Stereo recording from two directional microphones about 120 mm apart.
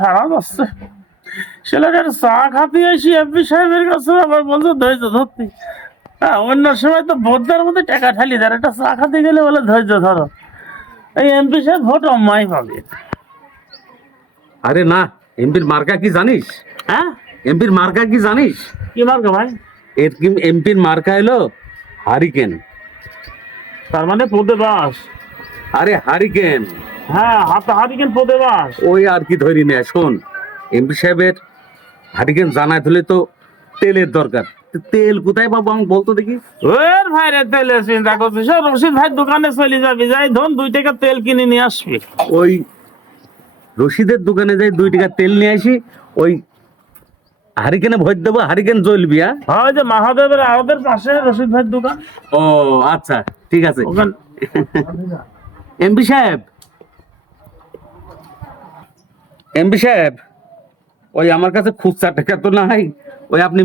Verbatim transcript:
খারাপ আছে ছেলেটার চা খাতে আসি এমপি সাহেবের কাছে আবার বলছে ধৈর্য ধরতে। হ্যাঁ, অন্য সময় তো ভোটদার মধ্যে টাকা ঠালি দেয়, একটা চা খাতে গেলে বলে ধৈর্য ধরো। এই এমপি সাহেব ভোট অম্মাই পাবে। আরে না, এমপির মার্কা কি জানিস? হ্যাঁ, এমপির মার্কা কি জানিস? কি মার্কা ভাই? এর কি এমপির মার্কা এলো হারিকেন। তার মানে পদে বাস। আরে হারিকেন, হ্যাঁ হাতে হারিকেন পদে বাস, ওই আর কি ধরি না। শোন, এমপি সাহেবের হারিকেন জানাই তুলে তো তেলের দরকার। তেল কোথায় পাবো আমি বলতো দেখি। ওর ভাই রে, তেলের চিন্তা করছিস? রশিদ ভাই দোকানে চলে যাবি, যাই ধন দুই টাকা তেল কিনে নিয়ে আসবি। ওই রশিদের দোকানে যাই দুই টাকা তেল নিয়ে আসি, ওই হারিকেনে ভোট দেবো, হারিকেন জ্বলবি। হ্যাঁ, যে মহাদেবের আহতের পাশে রশিদ ভাইয়ের দোকান। ও আচ্ছা, ঠিক আছে। এমপি সাহেব, এমপি সাহেব, ওই আমার কাছে খুচরা টাকা তো নাই, ওই আপনি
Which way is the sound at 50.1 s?
Centre (ahead or behind).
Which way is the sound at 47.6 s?
Centre (ahead or behind).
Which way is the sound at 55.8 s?
Centre (ahead or behind).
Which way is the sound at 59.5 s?
Centre (ahead or behind).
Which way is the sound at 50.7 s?
15° left (ahead or behind).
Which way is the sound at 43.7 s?
Centre (ahead or behind).